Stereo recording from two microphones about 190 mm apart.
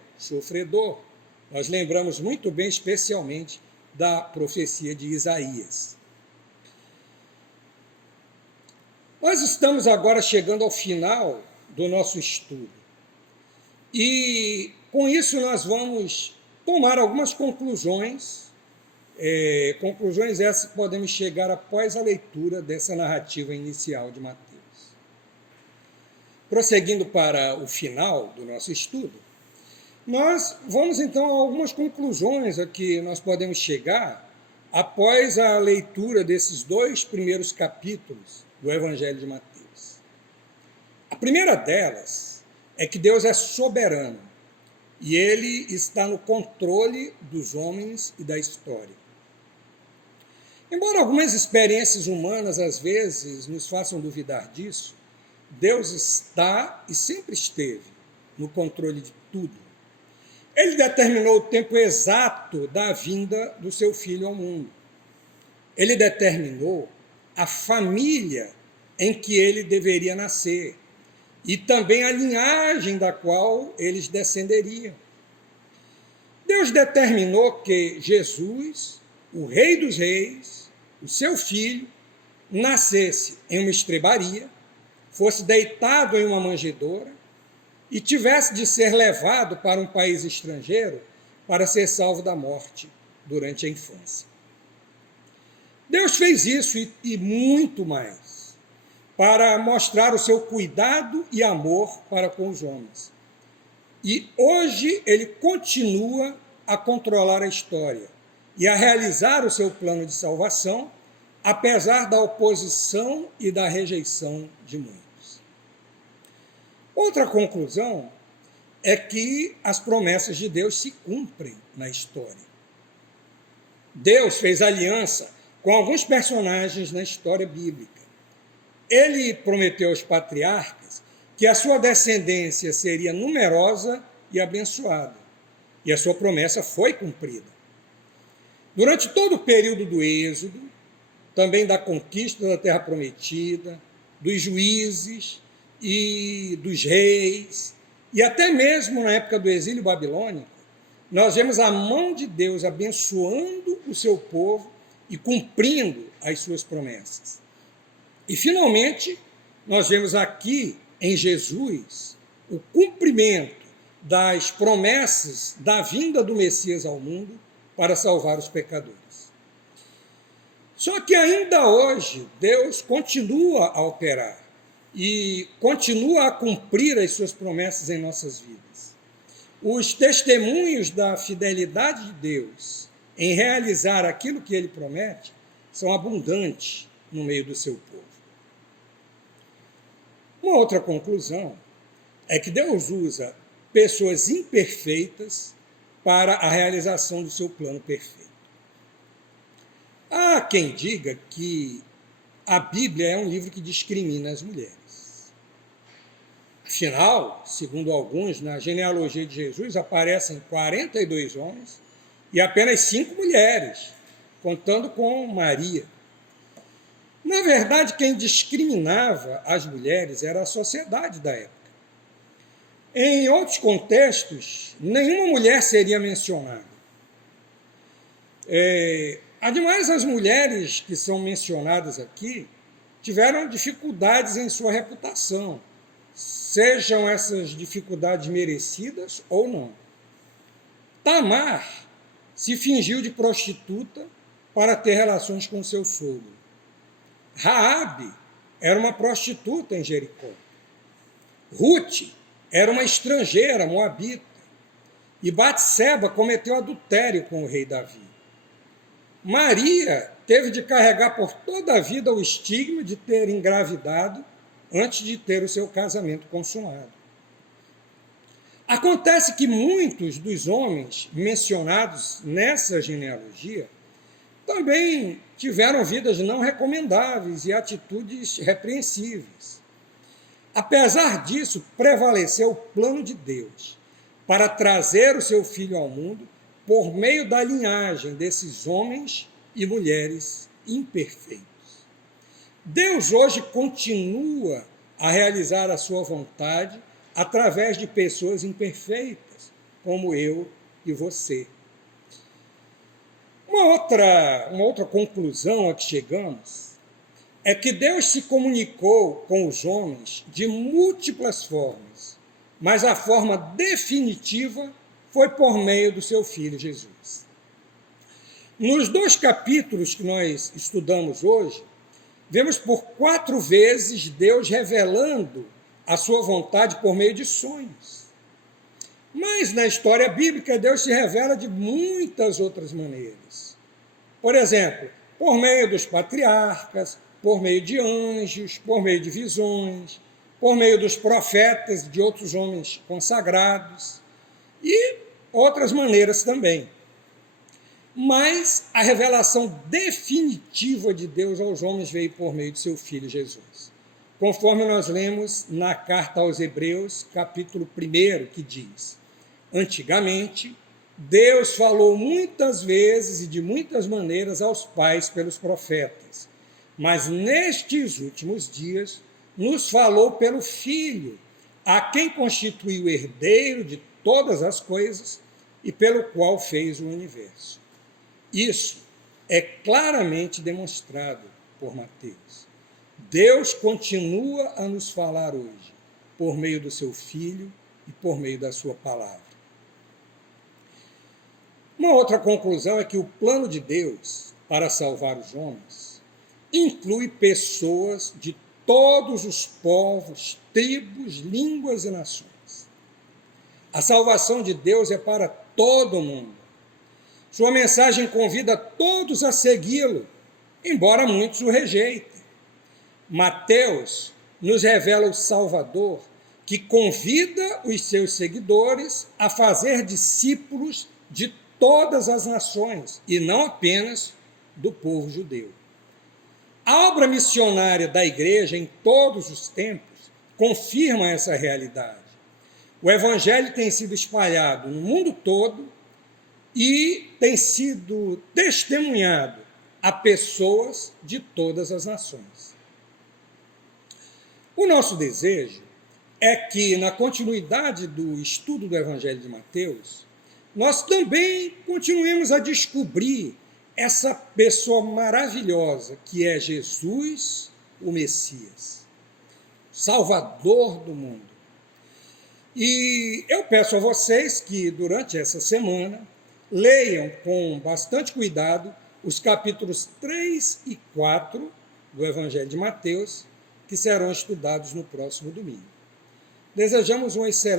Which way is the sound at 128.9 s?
55° right (ahead or behind).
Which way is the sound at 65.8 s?
60° right (ahead or behind).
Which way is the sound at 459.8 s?
55° right (ahead or behind).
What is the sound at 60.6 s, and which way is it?
A man's voice, 60° right (ahead or behind).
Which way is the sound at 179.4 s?
55° right (ahead or behind).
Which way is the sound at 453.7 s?
55° right (ahead or behind).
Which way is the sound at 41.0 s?
55° right (ahead or behind).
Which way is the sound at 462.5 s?
55° right (ahead or behind).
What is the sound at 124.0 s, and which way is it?
Speech, 55° right (ahead or behind).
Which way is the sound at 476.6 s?
55° right (ahead or behind).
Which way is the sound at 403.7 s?
55° right (ahead or behind).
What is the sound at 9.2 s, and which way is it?
A man's voice, 55° right (ahead or behind).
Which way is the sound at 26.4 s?
55° right (ahead or behind).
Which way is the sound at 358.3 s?
55° right (ahead or behind).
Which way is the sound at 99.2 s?
60° right (ahead or behind).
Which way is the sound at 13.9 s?
55° right (ahead or behind).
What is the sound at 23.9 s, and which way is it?
A woman's voice, 55° right (ahead or behind).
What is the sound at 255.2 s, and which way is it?
Speech, 55° right (ahead or behind).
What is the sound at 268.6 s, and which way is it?
Speech, 55° right (ahead or behind).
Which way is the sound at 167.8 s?
55° right (ahead or behind).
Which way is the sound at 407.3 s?
55° right (ahead or behind).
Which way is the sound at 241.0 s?
60° right (ahead or behind).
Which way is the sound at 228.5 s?
60° right (ahead or behind).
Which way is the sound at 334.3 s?
60° right (ahead or behind).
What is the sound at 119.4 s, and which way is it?
Speech, 55° right (ahead or behind).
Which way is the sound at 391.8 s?
55° right (ahead or behind).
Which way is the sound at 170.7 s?
55° right (ahead or behind).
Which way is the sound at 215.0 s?
55° right (ahead or behind).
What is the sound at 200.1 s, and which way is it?
Speech, 60° right (ahead or behind).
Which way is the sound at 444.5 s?
55° right (ahead or behind).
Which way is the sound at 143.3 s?
55° right (ahead or behind).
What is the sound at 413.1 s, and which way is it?
Speech, 55° right (ahead or behind).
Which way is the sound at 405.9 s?
55° right (ahead or behind).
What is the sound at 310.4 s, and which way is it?
A man's voice, 55° right (ahead or behind).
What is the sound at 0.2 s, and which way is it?
A man's voice, 55° right (ahead or behind).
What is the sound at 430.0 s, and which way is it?
A man's voice, 55° right (ahead or behind).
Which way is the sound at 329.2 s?
55° right (ahead or behind).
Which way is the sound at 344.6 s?
55° right (ahead or behind).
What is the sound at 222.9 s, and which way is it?
Speech, 60° right (ahead or behind).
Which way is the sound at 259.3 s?
60° right (ahead or behind).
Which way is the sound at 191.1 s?
55° right (ahead or behind).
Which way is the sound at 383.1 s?
55° right (ahead or behind).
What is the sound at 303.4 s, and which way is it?
Speech, 55° right (ahead or behind).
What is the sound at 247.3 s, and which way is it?
Speech, 55° right (ahead or behind).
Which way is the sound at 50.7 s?
55° right (ahead or behind).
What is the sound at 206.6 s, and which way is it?
Speech, 55° right (ahead or behind).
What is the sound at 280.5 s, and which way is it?
Speech, 60° right (ahead or behind).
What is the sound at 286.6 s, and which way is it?
Speech, 55° right (ahead or behind).